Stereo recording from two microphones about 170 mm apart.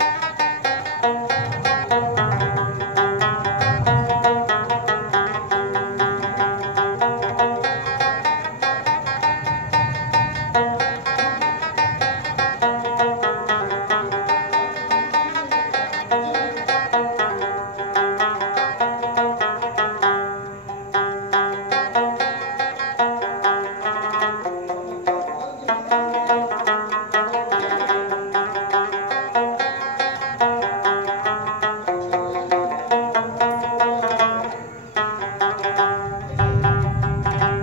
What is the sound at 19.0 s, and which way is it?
Music, 70° left (ahead or behind).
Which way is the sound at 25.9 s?
70° left (ahead or behind).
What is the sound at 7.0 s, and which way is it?
Music, 70° left (ahead or behind).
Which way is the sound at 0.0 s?
75° left (ahead or behind).